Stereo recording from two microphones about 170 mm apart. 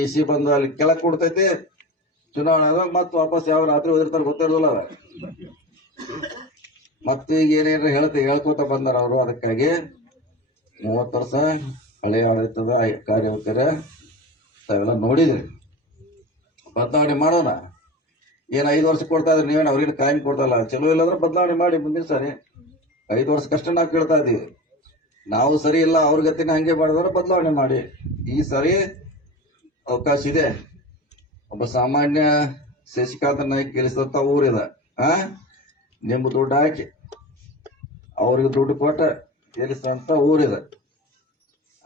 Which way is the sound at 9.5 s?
65° left (ahead or behind).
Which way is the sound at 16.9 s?
60° left (ahead or behind).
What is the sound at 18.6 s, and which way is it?
A man's voice, 55° left (ahead or behind).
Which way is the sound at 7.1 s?
65° left (ahead or behind).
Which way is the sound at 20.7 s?
45° left (ahead or behind).